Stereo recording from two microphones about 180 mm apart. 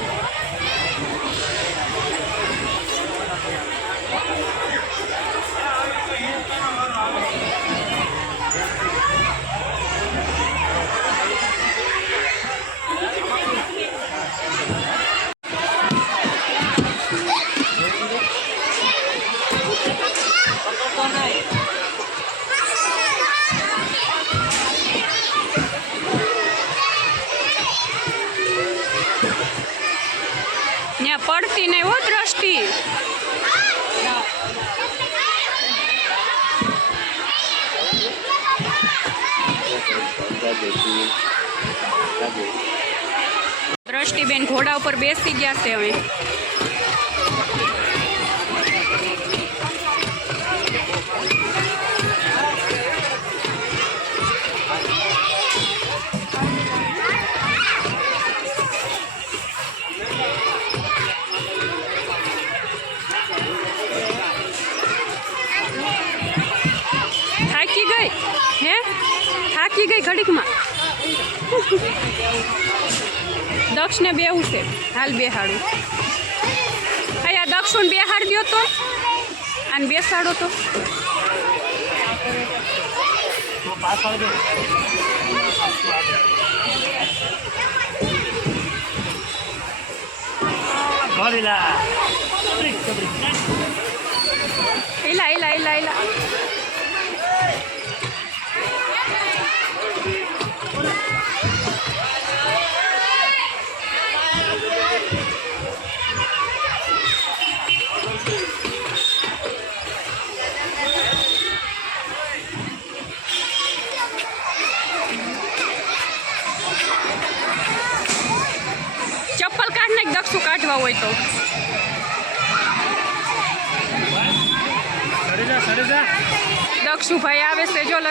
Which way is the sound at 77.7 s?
15° left (ahead or behind).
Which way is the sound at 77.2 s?
10° left (ahead or behind).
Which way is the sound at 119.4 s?
5° left (ahead or behind).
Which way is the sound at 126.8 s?
Centre (ahead or behind).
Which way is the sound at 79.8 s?
15° left (ahead or behind).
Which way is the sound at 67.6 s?
10° left (ahead or behind).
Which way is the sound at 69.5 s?
15° left (ahead or behind).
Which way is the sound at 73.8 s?
30° left (ahead or behind).